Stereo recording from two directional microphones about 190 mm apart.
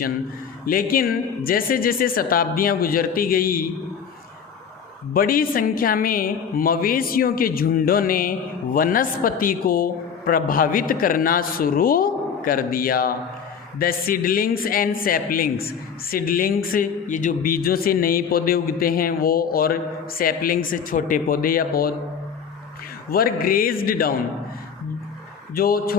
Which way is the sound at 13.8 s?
50° left (ahead or behind).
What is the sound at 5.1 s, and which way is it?
A woman's voice, 50° left (ahead or behind).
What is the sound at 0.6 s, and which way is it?
A woman's voice, 50° left (ahead or behind).